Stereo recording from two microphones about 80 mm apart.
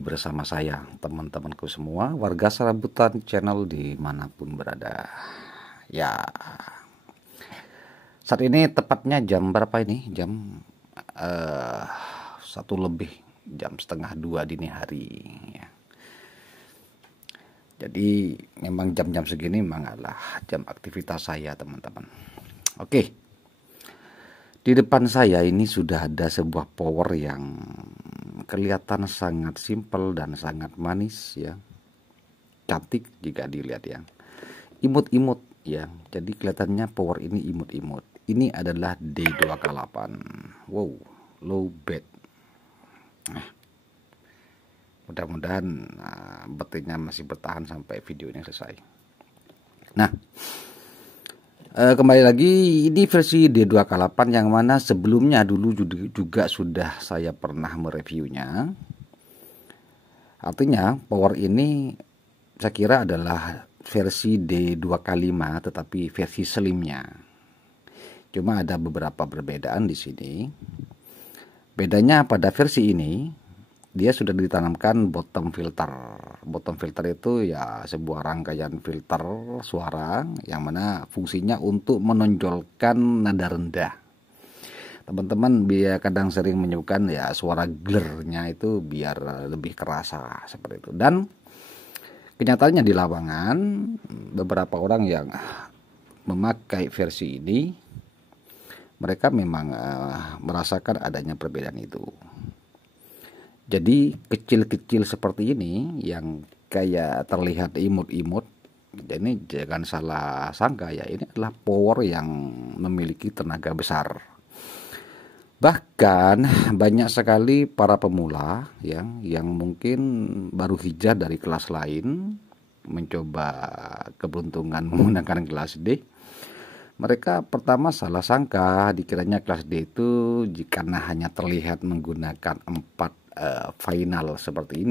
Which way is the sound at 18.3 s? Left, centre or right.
Left.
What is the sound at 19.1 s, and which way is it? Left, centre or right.
Speech, left.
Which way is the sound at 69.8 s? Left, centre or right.
Left.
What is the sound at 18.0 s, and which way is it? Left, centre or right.
Speech, left.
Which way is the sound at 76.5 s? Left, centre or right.
Centre.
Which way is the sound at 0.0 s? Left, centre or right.
Centre.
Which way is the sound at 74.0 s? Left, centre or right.
Left.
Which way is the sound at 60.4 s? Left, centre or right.
Left.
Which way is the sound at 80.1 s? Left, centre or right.
Left.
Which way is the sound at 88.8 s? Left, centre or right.
Left.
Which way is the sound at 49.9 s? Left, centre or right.
Left.